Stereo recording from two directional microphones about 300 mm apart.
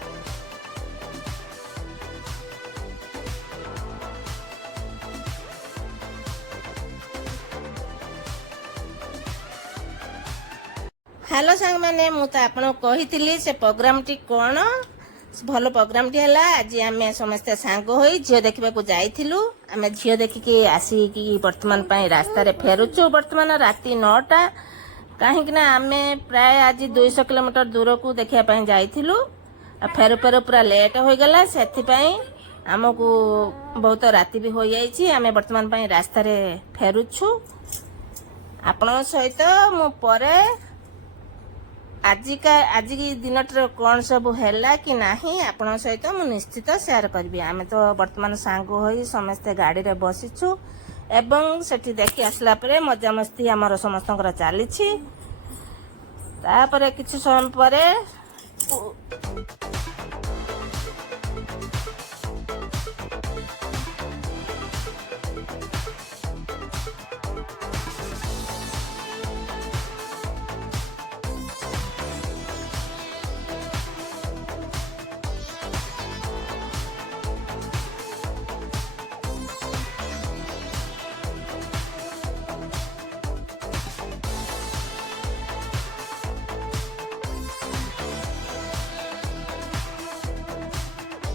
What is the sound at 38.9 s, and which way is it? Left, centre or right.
A woman's voice, centre.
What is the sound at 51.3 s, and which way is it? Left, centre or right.
Speech, centre.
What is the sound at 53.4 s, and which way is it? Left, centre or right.
A woman's voice, right.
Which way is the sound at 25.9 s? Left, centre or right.
Right.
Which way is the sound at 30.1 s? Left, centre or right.
Right.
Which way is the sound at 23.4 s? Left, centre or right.
Right.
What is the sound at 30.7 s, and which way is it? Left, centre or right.
A woman's voice, centre.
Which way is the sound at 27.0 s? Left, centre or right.
Right.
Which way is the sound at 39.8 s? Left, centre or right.
Right.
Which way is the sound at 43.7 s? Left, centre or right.
Right.